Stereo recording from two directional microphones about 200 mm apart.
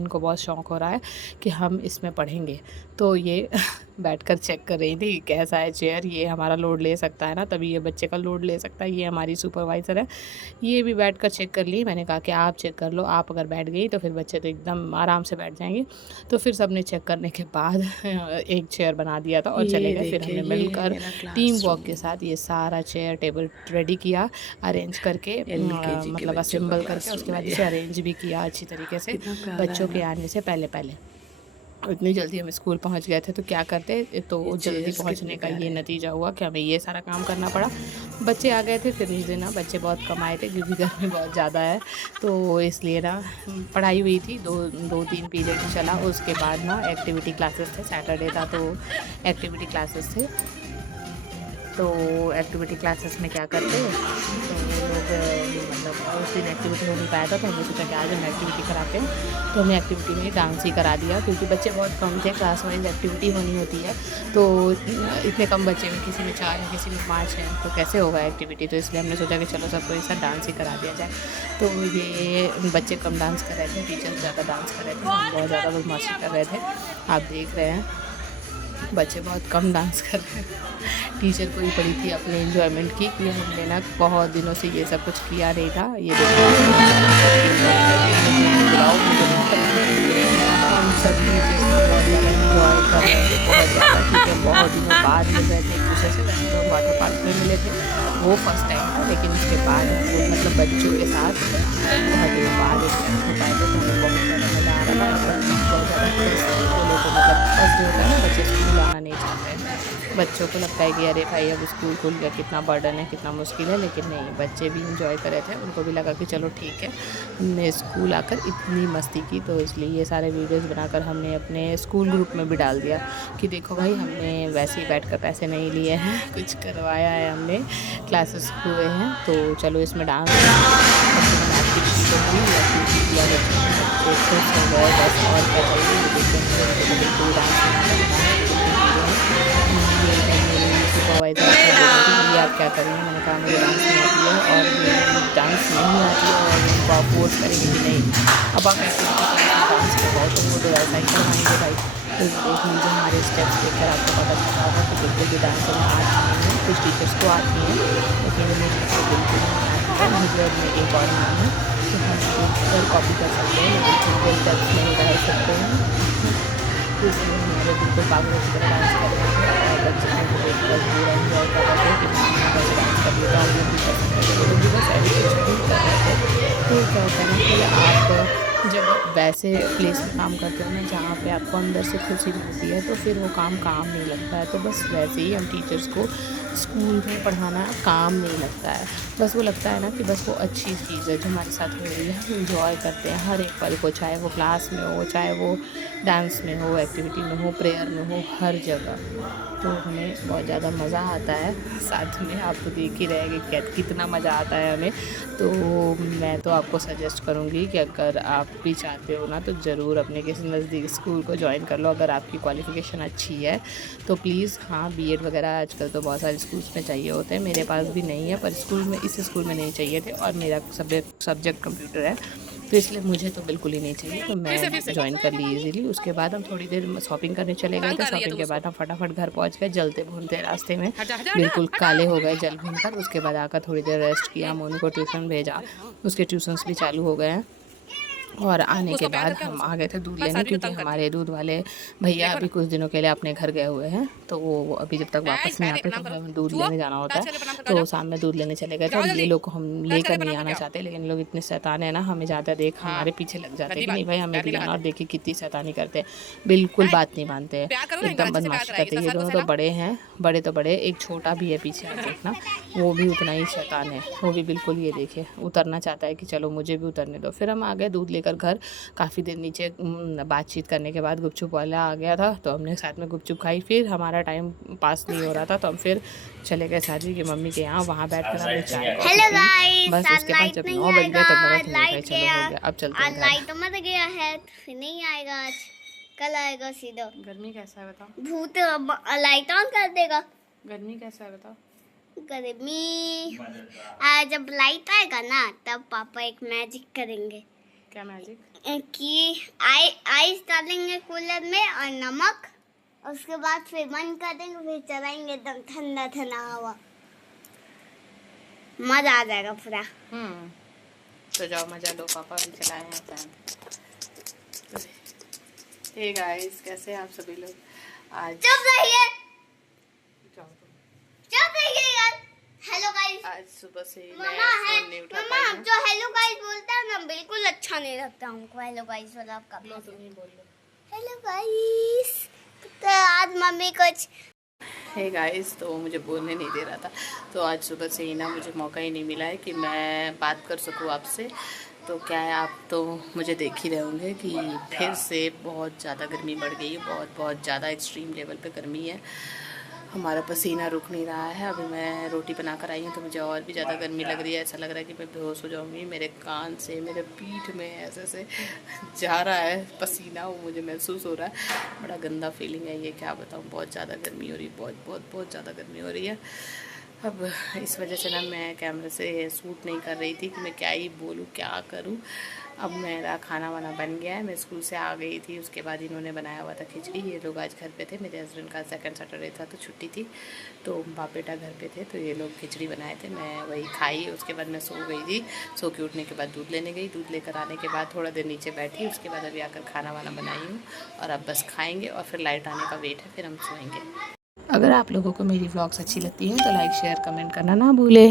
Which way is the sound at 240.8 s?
45° right (ahead or behind).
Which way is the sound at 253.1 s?
40° right (ahead or behind).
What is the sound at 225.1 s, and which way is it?
Speech, 30° right (ahead or behind).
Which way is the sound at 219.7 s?
40° right (ahead or behind).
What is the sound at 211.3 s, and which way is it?
Speech, 40° right (ahead or behind).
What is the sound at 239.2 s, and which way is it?
Speech, 45° right (ahead or behind).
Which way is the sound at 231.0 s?
5° left (ahead or behind).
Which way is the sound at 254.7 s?
35° right (ahead or behind).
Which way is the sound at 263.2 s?
40° right (ahead or behind).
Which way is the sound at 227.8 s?
Centre (ahead or behind).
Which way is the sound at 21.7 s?
35° right (ahead or behind).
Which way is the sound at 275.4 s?
40° right (ahead or behind).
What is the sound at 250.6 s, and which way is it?
Speech, 35° right (ahead or behind).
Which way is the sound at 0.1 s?
35° right (ahead or behind).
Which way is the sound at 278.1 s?
Centre (ahead or behind).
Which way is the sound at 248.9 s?
Centre (ahead or behind).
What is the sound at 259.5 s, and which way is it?
Speech, 40° right (ahead or behind).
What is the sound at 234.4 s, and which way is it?
Speech, 40° right (ahead or behind).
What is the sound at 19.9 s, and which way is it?
A man's voice, centre (ahead or behind).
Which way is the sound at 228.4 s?
45° right (ahead or behind).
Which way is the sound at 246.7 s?
40° right (ahead or behind).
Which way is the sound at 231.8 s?
40° right (ahead or behind).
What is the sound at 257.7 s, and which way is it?
A child's voice, centre (ahead or behind).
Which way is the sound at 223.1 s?
40° right (ahead or behind).